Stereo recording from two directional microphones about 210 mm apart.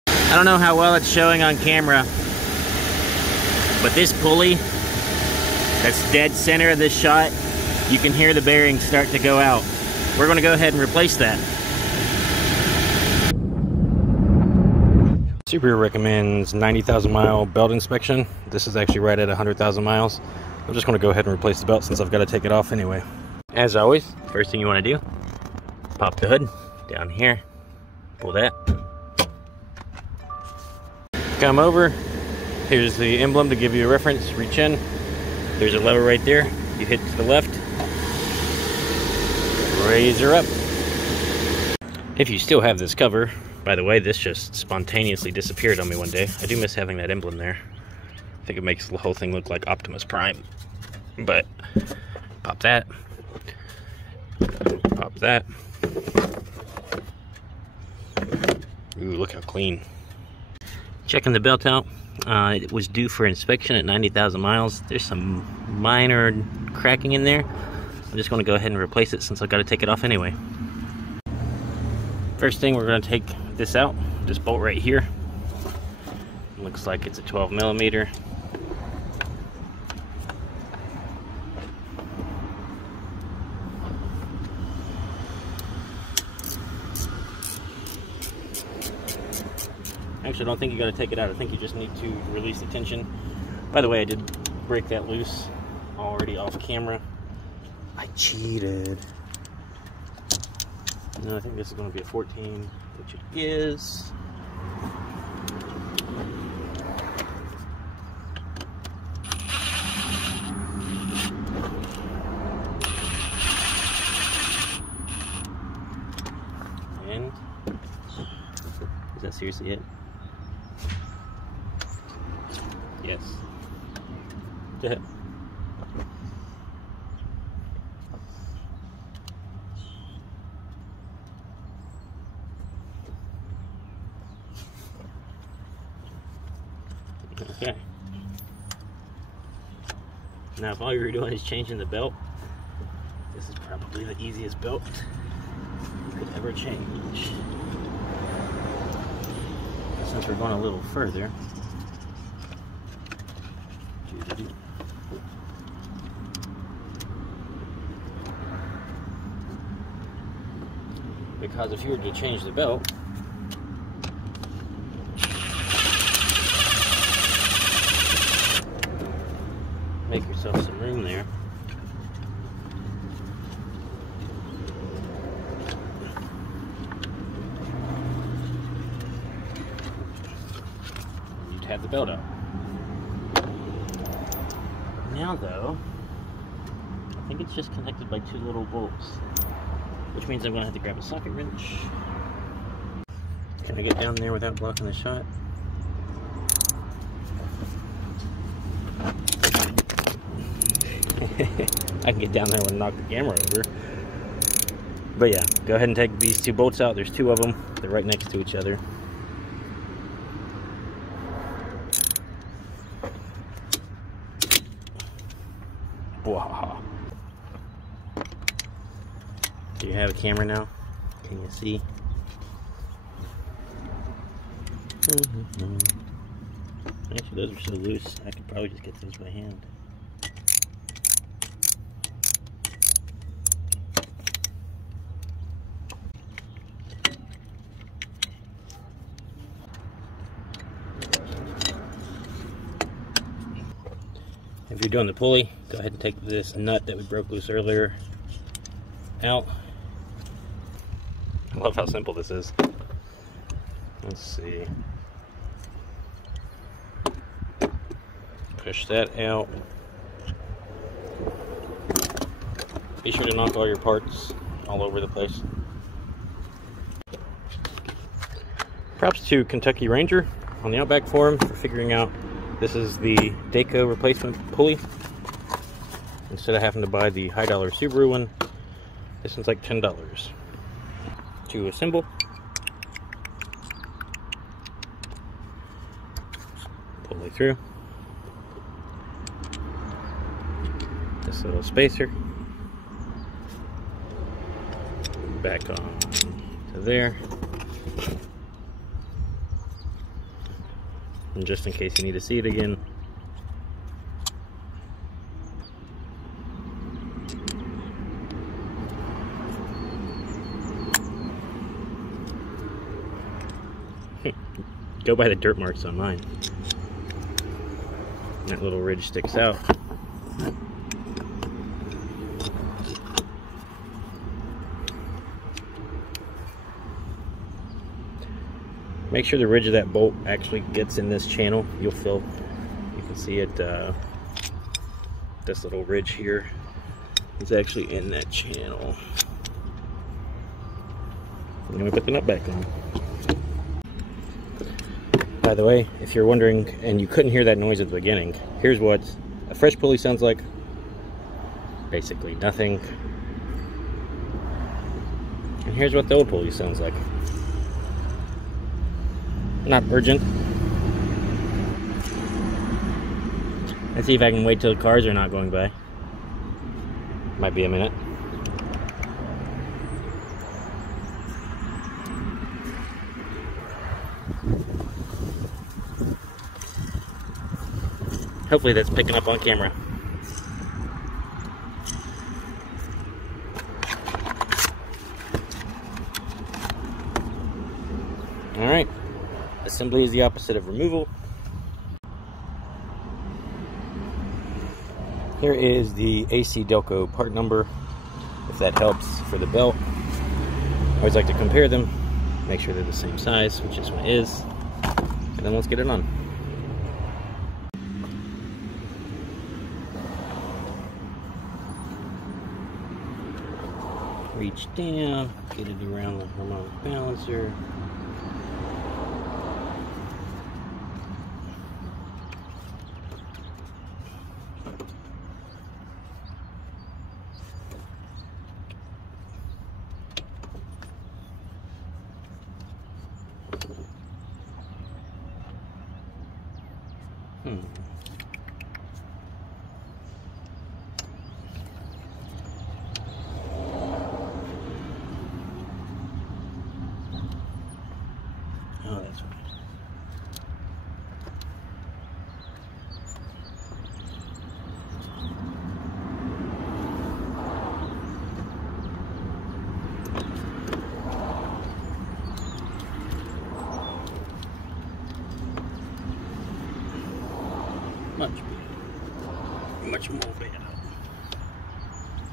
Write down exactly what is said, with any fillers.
I don't know how well it's showing on camera, but this pulley that's dead center of this shot, you can hear the bearings start to go out. We're going to go ahead and replace that. Superior recommends ninety thousand mile belt inspection. This is actually right at one hundred thousand miles. I'm just going to go ahead and replace the belt since I've got to take it off anyway. As always, first thing you want to do, pop the hood down here, pull that. Come over, here's the emblem to give you a reference, reach in. There's a lever right there, you hit to the left, raise her up. If you still have this cover, by the way, this just spontaneously disappeared on me one day. I do miss having that emblem there. I think it makes the whole thing look like Optimus Prime. But, pop that, pop that. Ooh, look how clean. Checking the belt out. Uh, it was due for inspection at ninety thousand miles. There's some minor cracking in there. I'm just going to go ahead and replace it since I've got to take it off anyway. First thing, we're going to take this out. This bolt right here. Looks like it's a twelve millimeter. Actually, I don't think you got to take it out. I think you just need to release the tension. By the way, I did break that loose already off camera. I cheated. No, I think this is going to be a fourteen, which it is. And is that seriously it? Yes. Yeah. Okay. Now, if all you're doing is changing the belt, this is probably the easiest belt you could ever change. Since we're going a little further, because if you were to change the belt, make yourself some room there. You'd have the belt out. Now though, I think it's just connected by two little bolts, which means I'm going to have to grab a socket wrench. Can I get down there without blocking the shot? I can get down there and knock the camera over. But yeah, go ahead and take these two bolts out. There's two of them. They're right next to each other. Wow. Do you have a camera now? Can you see? Mm-hmm. Actually, those are so loose, I could probably just get those by hand. If you're doing the pulley, go ahead and take this nut that we broke loose earlier out. I love how simple this is. Let's see. Push that out. Be sure to knock all your parts all over the place. Props to Kentucky Ranger on the Outback forum for figuring out this is the Dayco replacement pulley. Instead of having to buy the high dollar Subaru one, this one's like ten dollars. To assemble, pull it through this little spacer, back on to there, and just in case you need to see it again, go by the dirt marks on mine. That little ridge sticks out. Make sure the ridge of that bolt actually gets in this channel. You'll feel, you can see it, uh, this little ridge here is actually in that channel. I'm going to put the nut back on. By the way, if you're wondering, and you couldn't hear that noise at the beginning, here's what a fresh pulley sounds like. Basically nothing. And here's what the old pulley sounds like. Not urgent. Let's see if I can wait till the cars are not going by. Might be a minute. Hopefully that's picking up on camera. All right, assembly is the opposite of removal. Here is the A C Delco part number, if that helps for the belt. I always like to compare them, make sure they're the same size, which this one is, and then let's get it on. Reach down, get it around the harmonic balancer. Hmm. Oh, that's right. Much, much more better.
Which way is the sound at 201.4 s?
35° left (ahead or behind).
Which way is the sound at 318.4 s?
20° left (ahead or behind).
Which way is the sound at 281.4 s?
10° left (ahead or behind).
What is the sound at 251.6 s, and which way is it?
Speech, 5° left (ahead or behind).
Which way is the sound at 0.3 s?
Centre (ahead or behind).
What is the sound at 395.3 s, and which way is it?
Speech, 15° left (ahead or behind).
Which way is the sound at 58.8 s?
15° left (ahead or behind).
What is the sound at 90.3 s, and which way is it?
Speech, 15° left (ahead or behind).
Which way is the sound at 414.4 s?
35° left (ahead or behind).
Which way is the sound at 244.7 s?
25° left (ahead or behind).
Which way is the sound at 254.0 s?
15° left (ahead or behind).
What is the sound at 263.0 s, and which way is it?
Speech, 25° left (ahead or behind).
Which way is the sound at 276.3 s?
20° left (ahead or behind).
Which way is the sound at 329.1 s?
15° left (ahead or behind).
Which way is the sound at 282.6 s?
10° left (ahead or behind).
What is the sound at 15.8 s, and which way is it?
Speech, 5° left (ahead or behind).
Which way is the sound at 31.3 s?
5° left (ahead or behind).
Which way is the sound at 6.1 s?
Centre (ahead or behind).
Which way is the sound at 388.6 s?
15° left (ahead or behind).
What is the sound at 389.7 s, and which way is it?
Speech, 15° left (ahead or behind).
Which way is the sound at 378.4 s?
20° left (ahead or behind).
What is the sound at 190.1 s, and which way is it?
Speech, 45° left (ahead or behind).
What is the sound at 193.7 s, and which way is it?
Speech, 20° left (ahead or behind).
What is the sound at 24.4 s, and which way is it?
Speech, 20° left (ahead or behind).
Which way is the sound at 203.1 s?
Centre (ahead or behind).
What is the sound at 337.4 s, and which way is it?
Speech, 30° left (ahead or behind).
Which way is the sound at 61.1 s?
15° left (ahead or behind).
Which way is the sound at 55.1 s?
10° left (ahead or behind).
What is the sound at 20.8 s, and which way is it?
Speech, 5° left (ahead or behind).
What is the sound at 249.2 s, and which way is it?
A man's voice, 30° left (ahead or behind).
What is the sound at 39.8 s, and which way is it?
Speech, 5° left (ahead or behind).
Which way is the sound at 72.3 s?
Centre (ahead or behind).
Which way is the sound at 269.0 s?
5° left (ahead or behind).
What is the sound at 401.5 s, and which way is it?
Speech, 20° left (ahead or behind).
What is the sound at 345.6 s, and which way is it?
Speech, 20° left (ahead or behind).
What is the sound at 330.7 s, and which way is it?
Speech, 10° left (ahead or behind).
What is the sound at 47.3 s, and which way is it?
Speech, centre (ahead or behind).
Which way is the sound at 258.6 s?
5° left (ahead or behind).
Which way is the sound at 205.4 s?
5° left (ahead or behind).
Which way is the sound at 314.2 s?
25° left (ahead or behind).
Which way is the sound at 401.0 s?
20° left (ahead or behind).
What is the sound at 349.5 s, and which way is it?
Speech, 15° left (ahead or behind).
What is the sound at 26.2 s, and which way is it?
Speech, 20° left (ahead or behind).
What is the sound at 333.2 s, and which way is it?
Speech, 15° left (ahead or behind).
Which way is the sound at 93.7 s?
10° left (ahead or behind).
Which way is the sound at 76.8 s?
Centre (ahead or behind).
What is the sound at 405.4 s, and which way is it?
Speech, 15° left (ahead or behind).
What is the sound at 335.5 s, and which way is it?
Speech, 15° left (ahead or behind).